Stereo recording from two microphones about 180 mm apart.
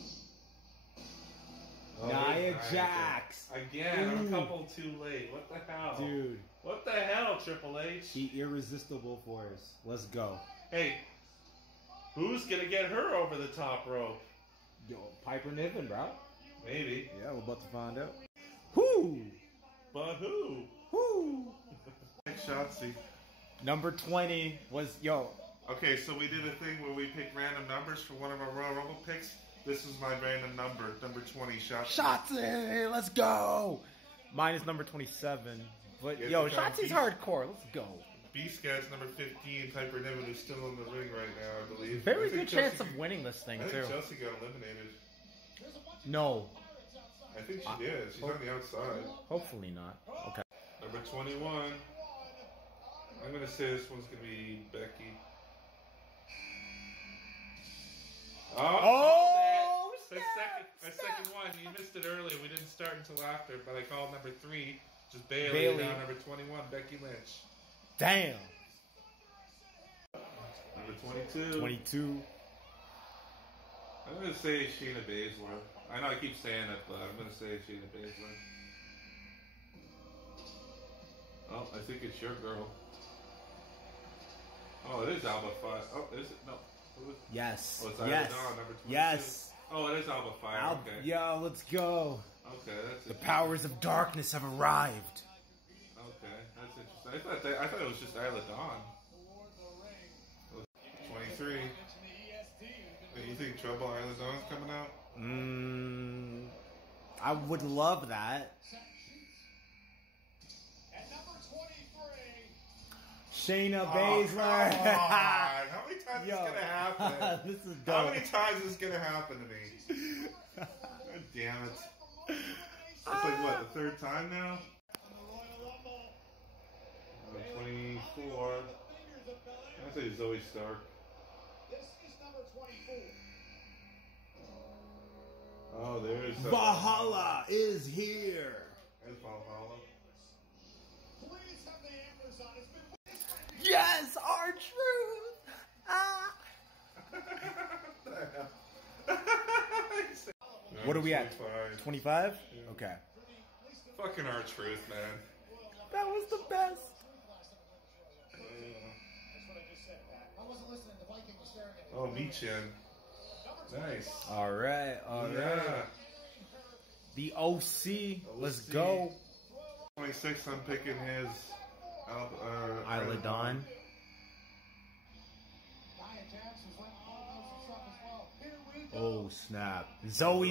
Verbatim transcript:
Oh, Nia right, Jax. Again, Ooh. a couple too late. What the hell? Dude. What the hell, Triple H? He irresistible force. Let's go. Hey, who's going to get her over the top rope? Yo, Piper Niven, bro. Maybe. Yeah, we're about to find out. Who? But who? Who? Shotzi. Number twenty was, yo. Okay, so we did a thing where we picked random numbers for one of our Royal Rumble picks. This is my random number, number twenty, Shotzi. Shotzi, let's go. Mine is number twenty-seven. But, yes, yo, Shotzi's hardcore. Let's go. Beast Cat's number fifteen, Piper Niven, who's still in the ring right now, I believe. Very I good chance Chelsea, of winning this thing, I too. I think Chelsea got eliminated. No. I think she uh, did. She's on the outside. Hopefully not. Okay. Number twenty-one. I'm going to say this one's going to be Becky. Oh! oh the second, the second one. You missed it earlier. We didn't start until after, but I called number three. Just Bailey. Bailey. Now number twenty-one, Becky Lynch. Damn. Number twenty-two. twenty-two. I'm going to say Shayna Baszler. I know I keep saying it, but I'm going to say Shayna Baszler. Oh, I think it's your girl. Oh, it is Alba Fire. Oh, is it? No. Who is it? Yes. Oh, it's yes. Dawn, number twenty-two. Yes. Oh, it is Alba Fire. Al okay. Yo, let's go. Okay, that's The powers of darkness have arrived. Okay, that's interesting. I thought that, I thought it was just Isla Dawn. twenty-three. Wait, you think Trouble Isla Dawn's coming out? Mmm. I would love that. Shayna Baszler. Oh, how many times Yo. is this gonna happen? This is dope. How many times is this gonna happen to me? God damn it. It's like what, the third time now? Oh, twenty-four. I'd say Zoe Stark. This is number twenty-four. Oh, there's Valhalla is here. There's Valhalla. Please have the Empress on. It's been Yes, R-Truth. Ah. What are we at? twenty-five? Yeah. Okay. Fucking R-Truth, man. That was the best. Uh, That's what I just said, Pat. I wasn't listening. The Viking was staring at me. Oh, Michin. Nice. All right, all yeah. right. The O C. O C. Let's go. twenty-six, I'm picking his uh, Isla Dawn. Oh, snap. Zoe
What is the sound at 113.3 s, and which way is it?
A man's voice, 15° left (ahead or behind).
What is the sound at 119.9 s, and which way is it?
Speech, 15° left (ahead or behind).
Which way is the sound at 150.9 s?
10° left (ahead or behind).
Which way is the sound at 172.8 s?
10° left (ahead or behind).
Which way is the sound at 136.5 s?
20° left (ahead or behind).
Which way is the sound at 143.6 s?
15° left (ahead or behind).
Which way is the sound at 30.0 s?
10° left (ahead or behind).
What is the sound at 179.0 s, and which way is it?
Speech, 15° left (ahead or behind).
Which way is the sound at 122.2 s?
5° left (ahead or behind).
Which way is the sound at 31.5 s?
10° left (ahead or behind).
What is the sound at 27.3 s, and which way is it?
Speech, 20° left (ahead or behind).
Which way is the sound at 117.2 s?
15° left (ahead or behind).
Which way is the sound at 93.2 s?
10° left (ahead or behind).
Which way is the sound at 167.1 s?
10° left (ahead or behind).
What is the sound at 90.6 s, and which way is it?
Speech, 10° left (ahead or behind).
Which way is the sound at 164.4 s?
10° left (ahead or behind).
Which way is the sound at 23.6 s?
10° right (ahead or behind).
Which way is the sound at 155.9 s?
10° left (ahead or behind).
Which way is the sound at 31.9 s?
Centre (ahead or behind).